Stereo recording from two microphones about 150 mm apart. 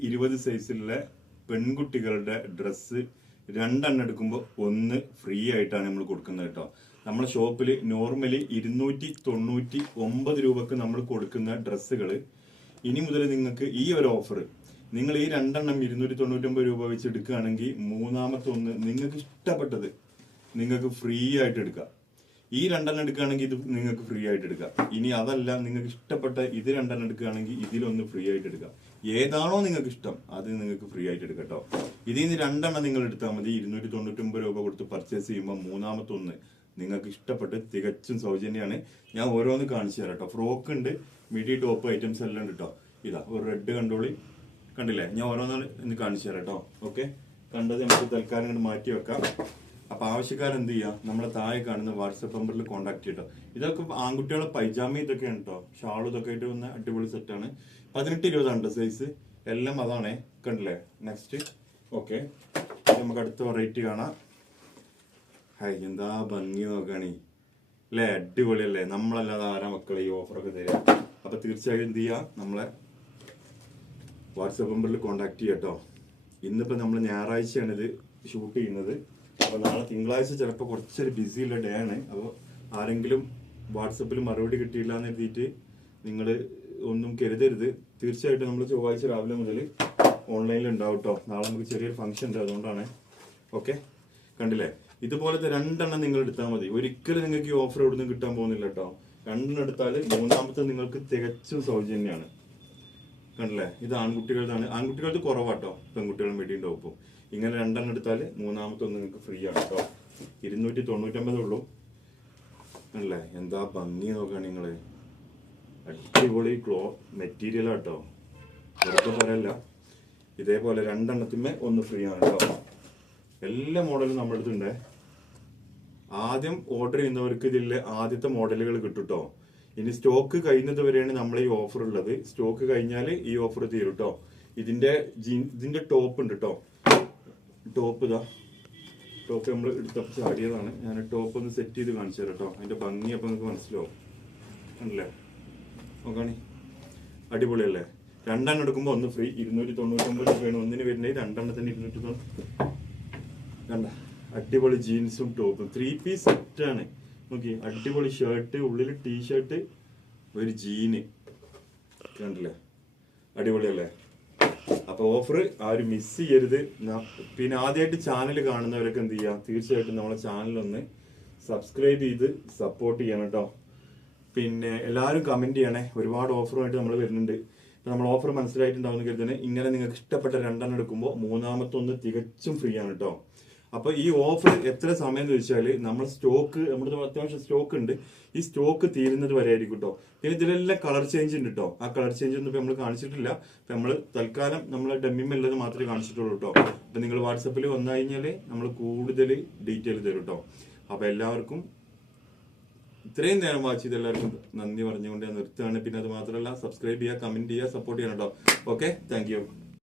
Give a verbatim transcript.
ഇരുപത് സൈസിലുള്ള പെൺകുട്ടികളുടെ ഡ്രസ്സ് രണ്ടെണ്ണം എടുക്കുമ്പോൾ ഒന്ന് ഫ്രീ ആയിട്ടാണ് നമ്മൾ കൊടുക്കുന്നത് കേട്ടോ. നമ്മുടെ ഷോപ്പിൽ നോർമലി ഇരുന്നൂറ്റി തൊണ്ണൂറ്റി ഒമ്പത് രൂപക്ക് നമ്മൾ കൊടുക്കുന്ന ഡ്രസ്സുകൾ ഇനി മുതൽ നിങ്ങൾക്ക് ഈ ഒരു ഓഫർ, നിങ്ങൾ ഈ രണ്ടെണ്ണം ഇരുന്നൂറ്റി തൊണ്ണൂറ്റി ഒമ്പത് രൂപ വെച്ച് എടുക്കുകയാണെങ്കിൽ മൂന്നാമത്തെ ഒന്ന് നിങ്ങൾക്ക് ഇഷ്ടപ്പെട്ടത് നിങ്ങൾക്ക് ഫ്രീ ആയിട്ട് എടുക്കാം. ഈ രണ്ടെണ്ണം എടുക്കുകയാണെങ്കിൽ ഇത് നിങ്ങൾക്ക് ഫ്രീ ആയിട്ട് എടുക്കാം. ഇനി അതല്ല, നിങ്ങൾക്ക് ഇഷ്ടപ്പെട്ട ഇത് രണ്ടെണ്ണം എടുക്കുകയാണെങ്കിൽ ഇതിലൊന്ന് ഫ്രീ ആയിട്ട് എടുക്കാം. ഏതാണോ നിങ്ങൾക്ക് ഇഷ്ടം അത് നിങ്ങൾക്ക് ഫ്രീ ആയിട്ട് എടുക്കാം കേട്ടോ. ഇതിൽ നിന്ന് രണ്ടെണ്ണം നിങ്ങൾ എടുത്താൽ മതി. ഇരുന്നൂറ്റി തൊണ്ണൂറ്റി ഒമ്പത് രൂപ കൊടുത്ത് പർച്ചേസ് ചെയ്യുമ്പോൾ മൂന്നാമത്തെ ഒന്ന് നിങ്ങൾക്ക് ഇഷ്ടപ്പെട്ട് തികച്ചും സൗജന്യമാണ്. ഞാൻ ഓരോന്ന് കാണിച്ചു തരാം കേട്ടോ. ഫ്രോക്ക് ഉണ്ട്, മിഡി ടോപ്പ് ഐറ്റംസ് എല്ലാം ഉണ്ട് കേട്ടോ. ഇതാ ഒരു റെഡ് കണ്ടോളി, കണ്ടില്ലേ? ഞാൻ ഓരോന്ന് ഇന്ന് കാണിച്ചു തരാം കേട്ടോ. ഓക്കെ, കണ്ടത് നമുക്ക് തൽക്കാലം കൊണ്ട് മാറ്റി വെക്കാം. അപ്പൊ ആവശ്യക്കാർ എന്ത് ചെയ്യാം, നമ്മളെ താഴെ കാണുന്ന വാട്സപ്പ് നമ്പറിൽ കോൺടാക്ട് ചെയ്യട്ടോ. ഇതൊക്കെ ആൺകുട്ടികളെ പൈജാമ ഇതൊക്കെയാണ് കേട്ടോ. ഷാളും ഇതൊക്കെ ആയിട്ട് വന്ന അടിപൊളി സെറ്റാണ്. പതിനെട്ട് ഇരുപതാണ് സൈസ് എല്ലാം, അതാണേ. കണ്ടില്ലേ? നെക്സ്റ്റ് ഓക്കെ, നമുക്ക് അടുത്ത വെറൈറ്റി കാണാം. ഹായ്, എന്താ ഭംഗി നോക്കുകയാണെ അല്ലേ, അടിപൊളിയല്ലേ? നമ്മളല്ലാതെ ആരാ മക്കളെ ഈ ഓഫറൊക്കെ തരിക? അപ്പൊ തീർച്ചയായും എന്ത് ചെയ്യാം, നമ്മളെ വാട്സപ്പ് നമ്പറിൽ കോൺടാക്ട് ചെയ്യട്ടോ. ഇന്നിപ്പോ നമ്മൾ ഞായറാഴ്ചയാണ് ഇത് ഷൂട്ട് ചെയ്യുന്നത്. അപ്പോൾ നാളെ തിങ്കളാഴ്ച ചിലപ്പോൾ കുറച്ചൊരു ബിസിയുള്ള ഡേ ആണ്. അപ്പോൾ ആരെങ്കിലും വാട്സപ്പിൽ മറുപടി കിട്ടിയില്ല എന്ന് എഴുതിയിട്ട് നിങ്ങൾ ഒന്നും കരുതരുത്. തീർച്ചയായിട്ടും നമ്മൾ ചൊവ്വാഴ്ച രാവിലെ മുതൽ ഓൺലൈനിൽ ഉണ്ടാവും കേട്ടോ. നാളെ നമുക്ക് ചെറിയൊരു ഫംഗ്ഷൻ ഉണ്ട്, അതുകൊണ്ടാണ്. ഓക്കെ, കണ്ടില്ലേ? ഇതുപോലത്തെ രണ്ടെണ്ണം നിങ്ങൾ എടുത്താൽ മതി. ഒരിക്കലും നിങ്ങൾക്ക് ഈ ഓഫർ എവിടെ നിന്നും കിട്ടാൻ പോകുന്നില്ല കേട്ടോ. രണ്ടെണ്ണം എടുത്താൽ മൂന്നാമത്തെ നിങ്ങൾക്ക് തികച്ചും സൗജന്യമാണ്. കണ്ടില്ലേ? ഇത് ആൺകുട്ടികളുടെ ആൺകുട്ടികൾക്ക് കുറവാട്ടോ, പെൺകുട്ടികളും വേണ്ടിയും ടോപ്പും. ഇങ്ങനെ രണ്ടെണ്ണം എടുത്താൽ മൂന്നാമത്തെ ഒന്ന് നിങ്ങൾക്ക് ഫ്രീ ആണ് കേട്ടോ. ഇരുന്നൂറ്റി തൊണ്ണൂറ്റമ്പതേ ഉള്ളൂ. അല്ലേ? എന്താ ഭംഗി നോക്കുകയാണ് നിങ്ങൾ. അടിപൊളി ക്ലോ മെറ്റീരിയലാണ് കേട്ടോ, വെറുതെ പറയല്ല. ഇതേപോലെ രണ്ടെണ്ണത്തിന്മേ ഒന്ന് ഫ്രീ ആണ് കേട്ടോ. എല്ലാ മോഡലും നമ്മുടെ അടുത്തുണ്ടേ. ആദ്യം ഓർഡർ ചെയ്യുന്നവർക്ക് ഇതിലെ ആദ്യത്തെ മോഡലുകൾ കിട്ടും കേട്ടോ. ഇനി സ്റ്റോക്ക് കഴിയുന്നത് വരെയാണ് നമ്മൾ ഈ ഓഫർ ഉള്ളത്. സ്റ്റോക്ക് കഴിഞ്ഞാൽ ഈ ഓഫർ തീരും കേട്ടോ. ഇതിന്റെ ജീൻ ഇതിന്റെ ടോപ്പ് ഉണ്ട് കേട്ടോ. ടോപ്പ് ഇതാ, ടോപ്പ് നമ്മൾ എടുത്തപ്പോൾ ചാടിയതാണ്. ഞാൻ ടോപ്പ് ഒന്ന് സെറ്റ് ചെയ്ത് കാണിച്ചു തരാം കേട്ടോ. അതിന്റെ ഭംഗി അപ്പം നിങ്ങൾക്ക് മനസ്സിലാവും. അല്ലേ? നോക്കാണി, അടിപൊളിയല്ലേ? രണ്ടെണ്ണം എടുക്കുമ്പോൾ ഒന്ന് ഫ്രീ. ഇരുന്നൂറ്റി തൊണ്ണൂറ്റൊമ്പത് രൂപയാണ് ഒന്നിന് വരുന്നത്. രണ്ടെണ്ണത്തിന് ഇരുന്നൂറ്റി തൊണ്ണൂറ്റി കണ്ട അടിപൊളി ജീൻസും ടോപ്പും ത്രീ പീസ് സെറ്റാണ്. നോക്കി, അടിപൊളി ഷർട്ട്, ഉള്ളിൽ ടീഷർട്ട്, ഒരു ജീന്. കണ്ടില്ലേ? അടിപൊളിയല്ലേ? അപ്പൊ ഓഫർ ആരും മിസ് ചെയ്യരുത്. പിന്നെ ആദ്യമായിട്ട് ചാനൽ കാണുന്നവരൊക്കെ എന്ത് ചെയ്യാം, തീർച്ചയായിട്ടും നമ്മളെ ചാനലൊന്ന് സബ്സ്ക്രൈബ് ചെയ്ത് സപ്പോർട്ട് ചെയ്യണം കേട്ടോ. പിന്നെ എല്ലാവരും കമന്റ് ചെയ്യണേ. ഒരുപാട് ഓഫറുമായിട്ട് നമ്മൾ വരുന്നുണ്ട്. ഇപ്പൊ നമ്മൾ ഓഫർ മനസ്സിലായിട്ടുണ്ടാവുന്ന കരുതുന്നത് ഇങ്ങനെ നിങ്ങൾക്ക് ഇഷ്ടപ്പെട്ട രണ്ടെണ്ണം എടുക്കുമ്പോൾ മൂന്നാമത്തെ ഒന്ന് തികച്ചും ഫ്രീ ആണ് കേട്ടോ. അപ്പൊ ഈ ഓഫർ എത്ര സമയം എന്ന് ചോദിച്ചാല് നമ്മൾ സ്റ്റോക്ക് നമ്മുടെ അത്യാവശ്യം സ്റ്റോക്ക് ഉണ്ട്. ഈ സ്റ്റോക്ക് തീരുന്നത് വരെ ആയിരിക്കും കേട്ടോ. പിന്നെ ഇതിലെല്ലാം കളർ ചേഞ്ച് ഉണ്ട് കേട്ടോ. ആ കളർ ചേഞ്ച് ഒന്നും ഇപ്പൊ നമ്മൾ കാണിച്ചിട്ടില്ല. ഇപ്പൊ നമ്മൾ തൽക്കാലം നമ്മളെ ഡെമ്മിമെല്ലത് മാത്രമേ കാണിച്ചിട്ടുള്ളൂ കേട്ടോ. അപ്പൊ നിങ്ങൾ വാട്സപ്പിൽ വന്നു കഴിഞ്ഞാല് നമ്മൾ കൂടുതൽ ഡീറ്റെയിൽ തരും കേട്ടോ. അപ്പൊ എല്ലാവർക്കും ഇത്രയും നേരം വാച്ച് ചെയ്ത് എല്ലാവർക്കും നന്ദി പറഞ്ഞുകൊണ്ട് ഞാൻ നിർത്തുകയാണ്. പിന്നെ അത് മാത്രമല്ല, സബ്സ്ക്രൈബ് ചെയ്യുക, കമന്റ് ചെയ്യുക, സപ്പോർട്ട് ചെയ്യണം കേട്ടോ. Okay, thank you.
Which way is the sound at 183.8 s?
Centre (ahead or behind).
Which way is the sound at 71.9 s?
5° left (ahead or behind).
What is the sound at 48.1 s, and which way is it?
Speech, 20° left (ahead or behind).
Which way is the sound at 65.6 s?
10° left (ahead or behind).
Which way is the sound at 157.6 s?
Centre (ahead or behind).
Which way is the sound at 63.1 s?
10° left (ahead or behind).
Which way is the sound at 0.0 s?
5° left (ahead or behind).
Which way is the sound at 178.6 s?
5° right (ahead or behind).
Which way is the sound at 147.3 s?
5° left (ahead or behind).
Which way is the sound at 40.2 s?
10° left (ahead or behind).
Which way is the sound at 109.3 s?
40° left (ahead or behind).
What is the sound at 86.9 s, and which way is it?
Speech, 10° left (ahead or behind).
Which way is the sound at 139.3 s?
10° left (ahead or behind).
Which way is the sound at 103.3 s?
5° left (ahead or behind).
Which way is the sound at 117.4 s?
5° left (ahead or behind).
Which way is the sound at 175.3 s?
10° right (ahead or behind).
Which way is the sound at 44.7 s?
10° left (ahead or behind).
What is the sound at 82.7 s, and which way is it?
Speech, 10° left (ahead or behind).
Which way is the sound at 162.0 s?
Centre (ahead or behind).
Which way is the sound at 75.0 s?
10° left (ahead or behind).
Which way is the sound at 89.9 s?
25° left (ahead or behind).